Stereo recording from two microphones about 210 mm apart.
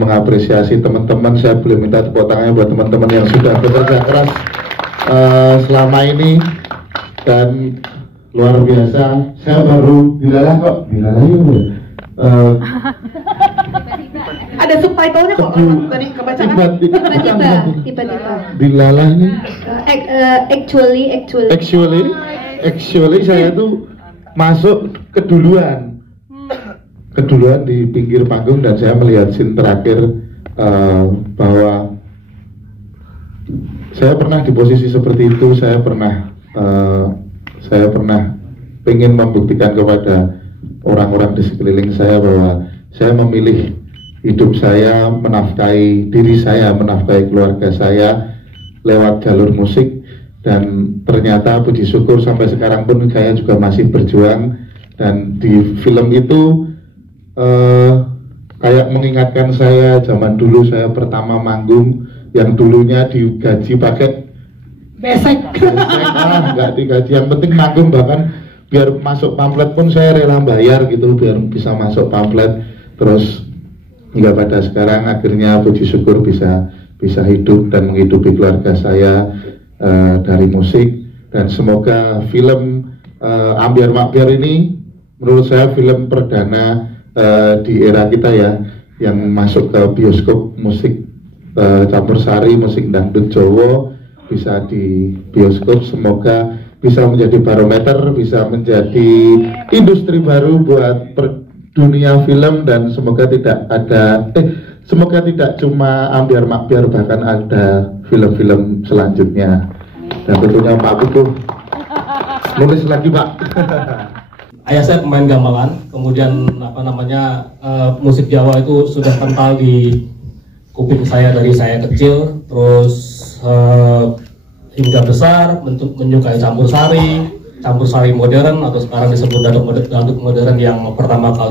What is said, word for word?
mengapresiasi teman-teman. Saya boleh minta tepuk tangannya buat teman-teman yang sudah bekerja keras uh, selama ini dan luar biasa. Saya baru bilalah kok bilalah yuk uh, ada subtitlenya kok tadi kebaca kan? Tiba-tiba tiba-tiba bilalah ini uh, actually actually actually actually saya tuh masuk keduluan keduluan di pinggir panggung dan saya melihat scene terakhir uh, bahwa saya pernah di posisi seperti itu. Saya pernah uh, saya pernah ingin membuktikan kepada orang-orang di sekeliling saya bahwa saya memilih hidup saya, menafkahi diri saya, menafkahi keluarga saya lewat jalur musik, dan ternyata puji syukur sampai sekarang pun saya juga masih berjuang. Dan di film itu Uh, kayak mengingatkan saya zaman dulu saya pertama manggung yang dulunya digaji pakai besek, ah, nggak digaji, yang penting manggung, bahkan biar masuk pamflet pun saya rela bayar gitu biar bisa masuk pamflet. Terus hingga pada sekarang akhirnya puji syukur bisa bisa hidup dan menghidupi keluarga saya uh, dari musik. Dan semoga film uh, Ambyar Makbyar ini menurut saya film perdana Uh, di era kita ya, yang masuk ke bioskop musik uh, campursari, musik dangdut Jawa bisa di bioskop. Semoga bisa menjadi barometer, bisa menjadi industri baru buat per dunia film, dan semoga tidak ada eh semoga tidak cuma Ambyar Makbyar, bahkan ada film-film selanjutnya. Dan tentunya Pak Putu nulis lagi Pak. Ayah saya pemain gamelan, kemudian apa namanya uh, musik Jawa itu sudah kental di kuping saya dari saya kecil, terus uh, hingga besar bentuk menyukai campursari, campursari modern atau sekarang disebut dangdut modern yang pertama kali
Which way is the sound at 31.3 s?
50° right (ahead or behind).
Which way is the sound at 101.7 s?
50° right (ahead or behind).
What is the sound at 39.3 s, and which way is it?
A man's voice, 45° right (ahead or behind).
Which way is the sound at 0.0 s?
45° right (ahead or behind).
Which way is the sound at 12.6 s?
15° right (ahead or behind).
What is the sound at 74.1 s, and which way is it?
A man's voice, 45° right (ahead or behind).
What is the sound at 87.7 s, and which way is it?
A man's voice, 50° right (ahead or behind).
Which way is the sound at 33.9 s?
45° right (ahead or behind).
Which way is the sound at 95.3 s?
45° right (ahead or behind).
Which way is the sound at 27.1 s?
50° right (ahead or behind).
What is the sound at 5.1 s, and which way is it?
A woman's voice, 45° right (ahead or behind).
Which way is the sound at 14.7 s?
45° right (ahead or behind).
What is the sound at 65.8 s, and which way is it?
A man's voice, 50° right (ahead or behind).